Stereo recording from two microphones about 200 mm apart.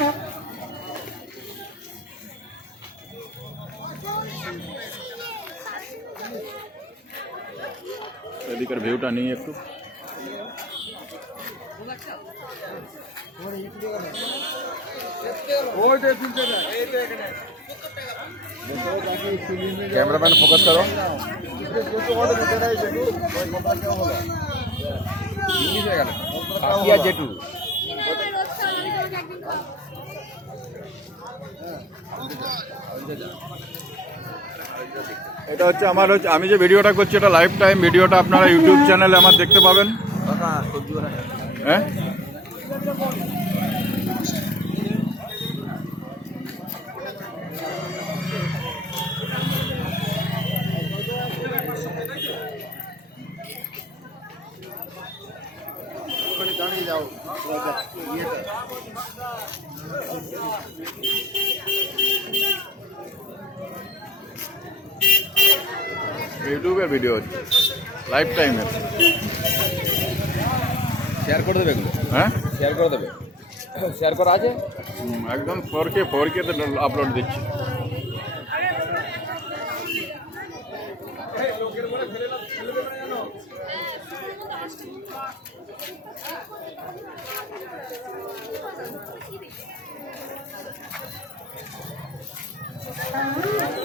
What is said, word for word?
এদিকের ভিউটা নিই একটু। कैमरामैन फोकस करो। जेटू এটা হচ্ছে আমার হচ্ছে আমি যে ভিডিওটা করছি এটা লাইভ টাইম ভিডিওটা আপনারা ইউটিউব চ্যানেলে আমার দেখতে পাবেন। হ্যাঁ ইউটিউবের ভিডিও লাইভ টাইমের শেয়ার করে দেবে এগুলো। হ্যাঁ শেয়ার করে দেবে, শেয়ার করা আছে একদম ফোর কে ফোর কে তে আপলোড দিচ্ছি।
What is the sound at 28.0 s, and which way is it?
Vehicle, 35° left (ahead or behind).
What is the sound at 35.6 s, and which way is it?
Speech, 15° right (ahead or behind).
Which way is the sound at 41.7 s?
10° left (ahead or behind).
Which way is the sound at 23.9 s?
55° left (ahead or behind).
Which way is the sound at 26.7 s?
15° left (ahead or behind).